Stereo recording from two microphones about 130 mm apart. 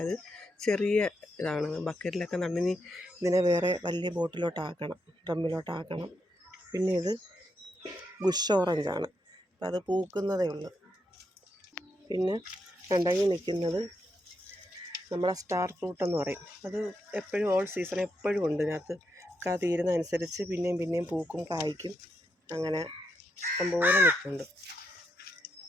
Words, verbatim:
അത് ചെറിയ ഇതാണ്, ബക്കറ്റിലൊക്കെ നട്ടിനി ഇതിനെ വേറെ വലിയ ബോട്ടിലോട്ടാക്കണം, ഡ്രമ്മിലോട്ടാക്കണം. പിന്നെ ഇത് ബുഷ് ഓറഞ്ചാണ്, അപ്പം അത് പൂക്കുന്നതേ ഉള്ളൂ. പിന്നെ രണ്ടായി നിൽക്കുന്നത് നമ്മുടെ സ്റ്റാർ ഫ്രൂട്ട് എന്ന് പറയും. അത് എപ്പോഴും ഓൾ സീസൺ എപ്പോഴും ഉണ്ട്. ഇതിനകത്ത് കാ തീരുന്നതനുസരിച്ച് പിന്നെയും പിന്നെയും പൂക്കും കായ്ക്കും, അങ്ങനെ ഇഷ്ടംപോലെ നിൽക്കുന്നുണ്ട്.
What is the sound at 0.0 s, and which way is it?
Speech, 5° left (ahead or behind).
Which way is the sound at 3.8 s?
35° right (ahead or behind).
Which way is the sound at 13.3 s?
35° right (ahead or behind).